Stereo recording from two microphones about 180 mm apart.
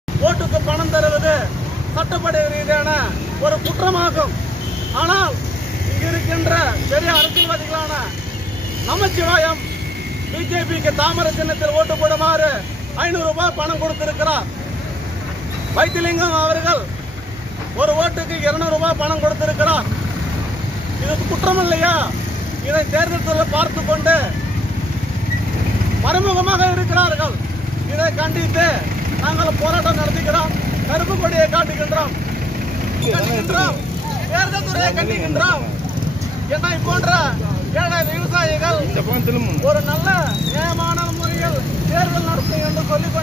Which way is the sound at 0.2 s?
10° right (ahead or behind).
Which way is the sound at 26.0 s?
10° right (ahead or behind).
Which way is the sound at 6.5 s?
10° right (ahead or behind).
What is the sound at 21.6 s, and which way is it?
Vehicle, 10° right (ahead or behind).